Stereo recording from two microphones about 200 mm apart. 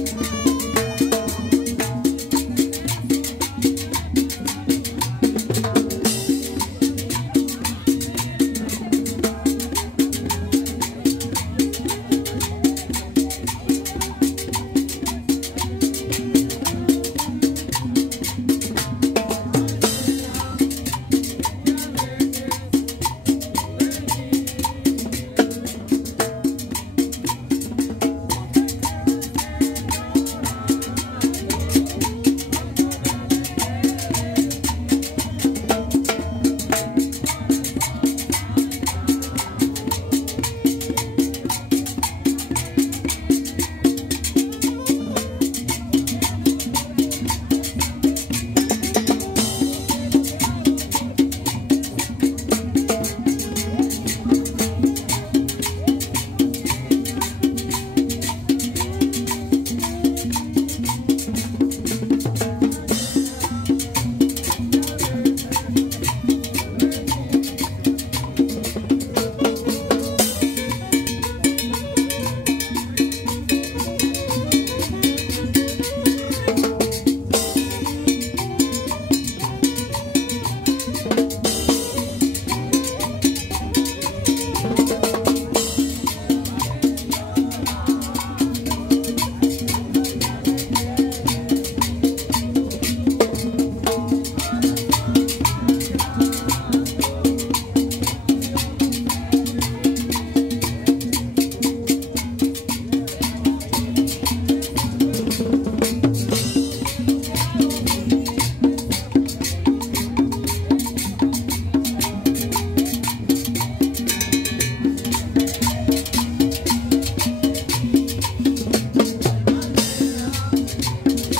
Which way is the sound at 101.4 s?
45° left (ahead or behind).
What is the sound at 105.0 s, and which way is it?
Music, 40° left (ahead or behind).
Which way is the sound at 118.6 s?
45° left (ahead or behind).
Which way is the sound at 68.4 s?
40° left (ahead or behind).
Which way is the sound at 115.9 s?
45° left (ahead or behind).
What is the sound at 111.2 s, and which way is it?
Music, 45° left (ahead or behind).